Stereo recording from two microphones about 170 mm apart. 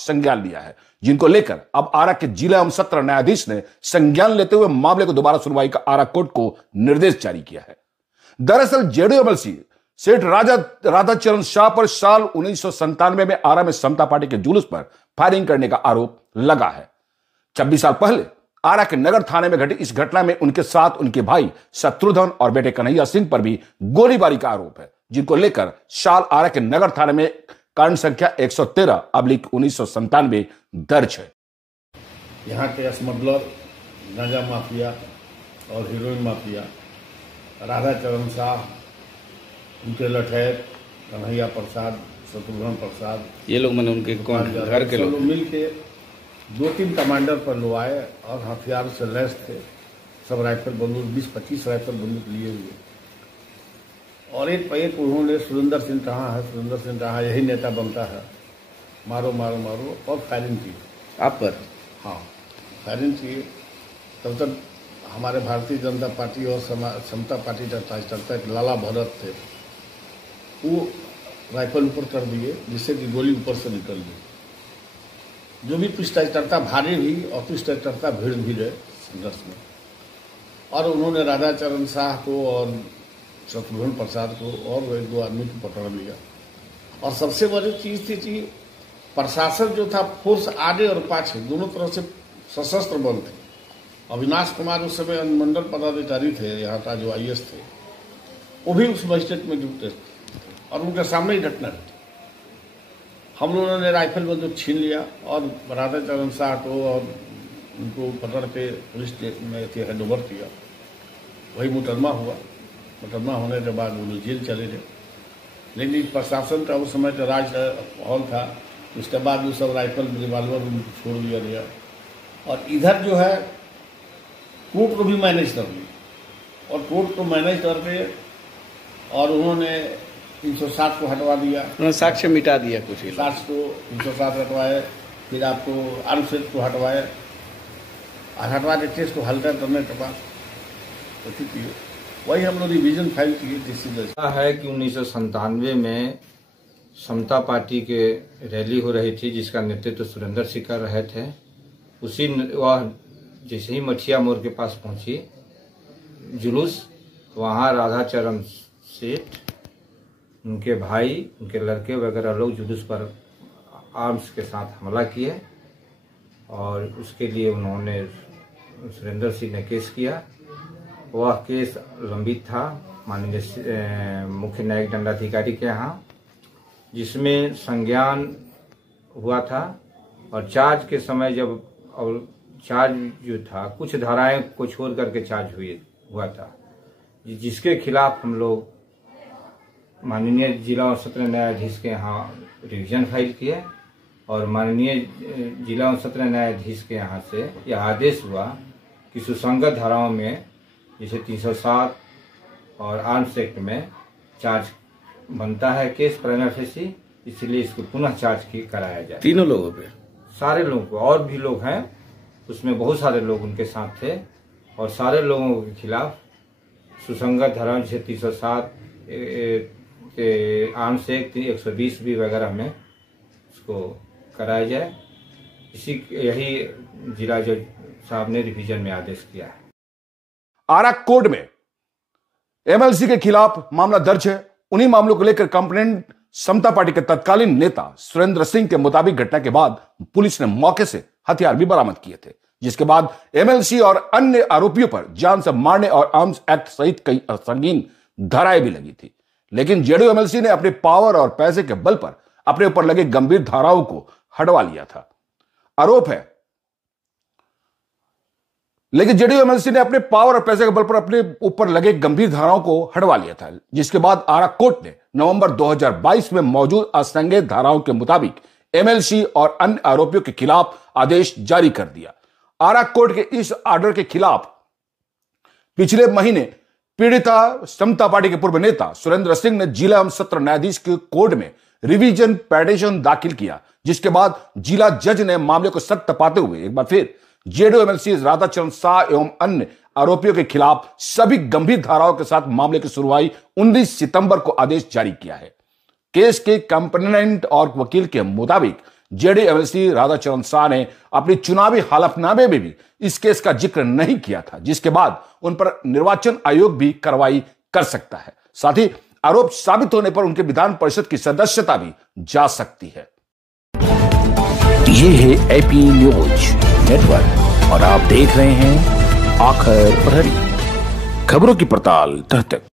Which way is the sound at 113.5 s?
5° right (ahead or behind).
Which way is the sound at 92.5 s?
15° right (ahead or behind).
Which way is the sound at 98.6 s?
5° right (ahead or behind).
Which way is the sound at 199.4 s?
30° right (ahead or behind).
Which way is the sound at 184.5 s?
10° right (ahead or behind).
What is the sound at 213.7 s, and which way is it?
Speech, 10° right (ahead or behind).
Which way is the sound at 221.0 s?
5° right (ahead or behind).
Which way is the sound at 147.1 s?
5° right (ahead or behind).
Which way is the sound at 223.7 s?
5° right (ahead or behind).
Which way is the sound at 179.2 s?
10° right (ahead or behind).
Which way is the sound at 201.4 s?
25° right (ahead or behind).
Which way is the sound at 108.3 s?
10° right (ahead or behind).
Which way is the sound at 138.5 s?
5° right (ahead or behind).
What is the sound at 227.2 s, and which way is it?
Speech, 5° right (ahead or behind).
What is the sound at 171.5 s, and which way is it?
Speech, 15° right (ahead or behind).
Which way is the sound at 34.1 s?
15° right (ahead or behind).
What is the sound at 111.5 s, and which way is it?
A man's voice, 5° right (ahead or behind).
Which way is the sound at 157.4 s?
10° right (ahead or behind).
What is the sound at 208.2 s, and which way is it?
Speech, 20° right (ahead or behind).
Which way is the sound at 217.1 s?
10° right (ahead or behind).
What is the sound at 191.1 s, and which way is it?
Speech, 35° right (ahead or behind).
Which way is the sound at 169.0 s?
15° right (ahead or behind).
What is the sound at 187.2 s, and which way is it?
Speech, 10° right (ahead or behind).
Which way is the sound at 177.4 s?
5° right (ahead or behind).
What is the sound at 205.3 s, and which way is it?
Speech, 35° right (ahead or behind).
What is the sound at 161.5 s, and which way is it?
Speech, 5° right (ahead or behind).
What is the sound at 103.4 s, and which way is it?
A man's voice, 5° right (ahead or behind).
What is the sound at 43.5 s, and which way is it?
Speech, 5° left (ahead or behind).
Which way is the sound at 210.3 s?
10° right (ahead or behind).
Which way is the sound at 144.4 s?
10° right (ahead or behind).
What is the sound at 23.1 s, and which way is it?
Speech, centre (ahead or behind).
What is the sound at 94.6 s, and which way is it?
A man's voice, 10° right (ahead or behind).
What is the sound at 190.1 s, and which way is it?
Speech, 15° right (ahead or behind).